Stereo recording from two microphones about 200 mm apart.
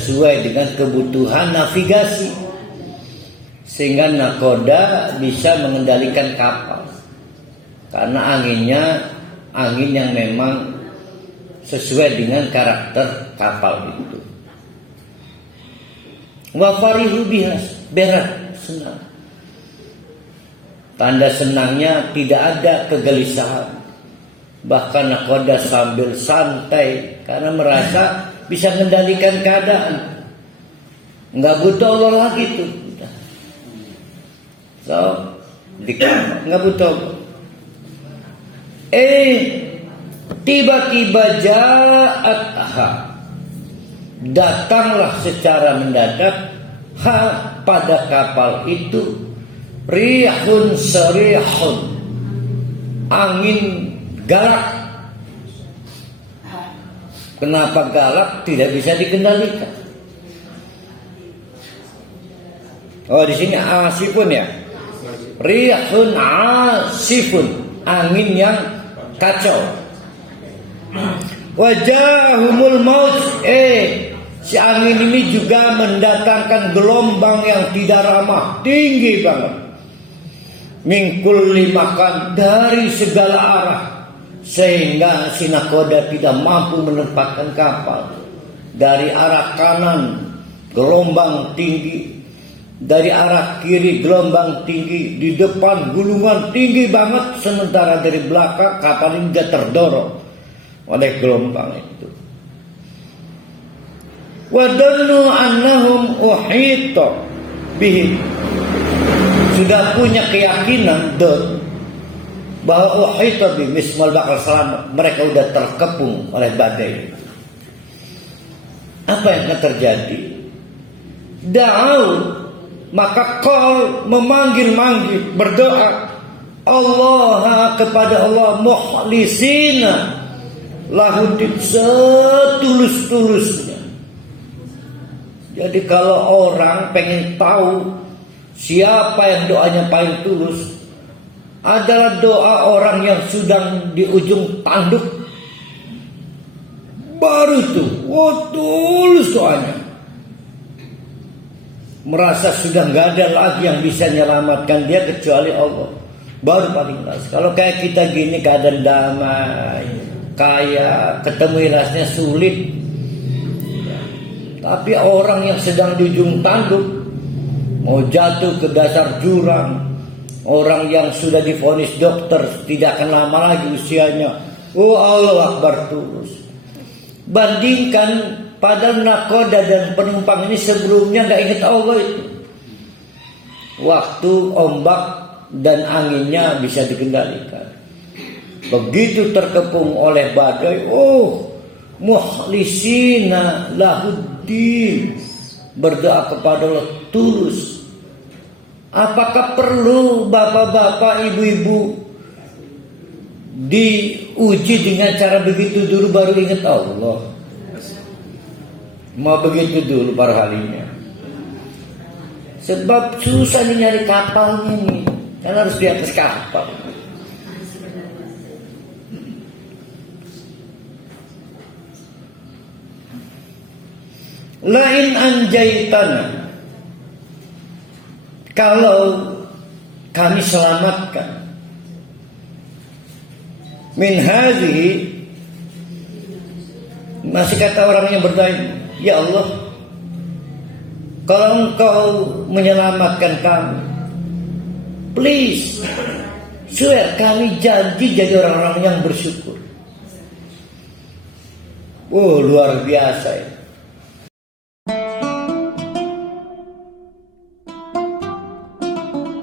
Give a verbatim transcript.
sesuai dengan kebutuhan navigasi, sehingga nakoda bisa mengendalikan kapal karena anginnya angin yang memang sesuai dengan karakter kapal itu. Wa farihu biha, berat, senang. Tanda senangnya tidak ada kegelisahan. Bahkan nakoda sambil santai karena merasa bisa mengendalikan keadaan. Nggak butuh Allah lagi tuh. So, nggak butuh. Eh, tiba-tiba ja'at ha. Datanglah secara mendadak ha pada kapal itu rihun sarihun, angin galak. Kenapa galak? Tidak bisa dikendalikan. Oh, di sini asifun ya. Rihun asifun, angin yang kacau. Wajahumul maut, eh si angin ini juga mendatangkan gelombang yang tidak ramah, tinggi banget. Mingkul limakan, dari segala arah, sehingga si nakoda tidak mampu menempatkan kapal. Dari arah kanan gelombang tinggi, dari arah kiri gelombang tinggi, di depan gulungan tinggi banget, sementara dari belakang kapal ini tidak terdorong oleh gelombang itu. Wadannu annahum uhita bihim, sudah punya keyakinan don bahwa uhita bihim mismal bakal selamat, mereka sudah terkepung oleh badai. Apa yang akan terjadi? Da'au, maka qal, memanggil-manggil, berdoa Allah kepada Allah, mukhlisina lahudin, setulus-tulusnya. Jadi kalau orang pengen tahu siapa yang doanya paling tulus, adalah doa orang yang sudah di ujung tanduk, baru tuh wah tulus doanya, merasa sudah nggak ada lagi yang bisa menyelamatkan dia kecuali Allah, baru paling ikhlas. Kalau kayak kita gini keadaan damai, kaya, ketemu ikhlasnya sulit. Tapi orang yang sedang di ujung tanduk, mau jatuh ke dasar jurang, orang yang sudah divonis dokter tidak akan lama lagi usianya, oh Allah Akbar tulus. Bandingkan pada nakoda dan penumpang ini sebelumnya nggak ingat Allah itu. Waktu ombak dan anginnya bisa dikendalikan. Begitu terkepung oleh badai, oh mukhlisina lahuddin, berdoa kepada Allah tulus. Apakah perlu bapak-bapak, ibu-ibu diuji dengan cara begitu dulu baru ingat Allah? Mau begitu dulu perhalinya. Sebab susah nih nyari kapalnya nih, kan harus di atas kapal. Lain anjaitana, kalau kami selamatkan min hadhihi, masih kata orang yang bertanya, ya Allah, kalau engkau menyelamatkan kami, please swear, kami janji jadi orang-orang yang bersyukur. Oh luar biasa ya.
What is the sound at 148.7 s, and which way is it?
A man's voice, 40° right (ahead or behind).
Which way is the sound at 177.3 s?
40° right (ahead or behind).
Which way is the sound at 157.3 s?
40° right (ahead or behind).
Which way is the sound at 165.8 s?
45° right (ahead or behind).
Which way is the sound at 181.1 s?
45° right (ahead or behind).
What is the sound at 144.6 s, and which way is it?
A man's voice, 40° right (ahead or behind).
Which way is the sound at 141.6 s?
40° right (ahead or behind).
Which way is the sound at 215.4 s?
45° right (ahead or behind).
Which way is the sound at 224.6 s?
40° right (ahead or behind).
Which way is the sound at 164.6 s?
45° right (ahead or behind).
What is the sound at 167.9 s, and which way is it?
A man's voice, 45° right (ahead or behind).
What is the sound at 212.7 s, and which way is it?
Music, 45° right (ahead or behind).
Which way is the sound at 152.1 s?
45° right (ahead or behind).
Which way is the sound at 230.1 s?
45° right (ahead or behind).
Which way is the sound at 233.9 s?
45° right (ahead or behind).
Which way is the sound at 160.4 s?
45° right (ahead or behind).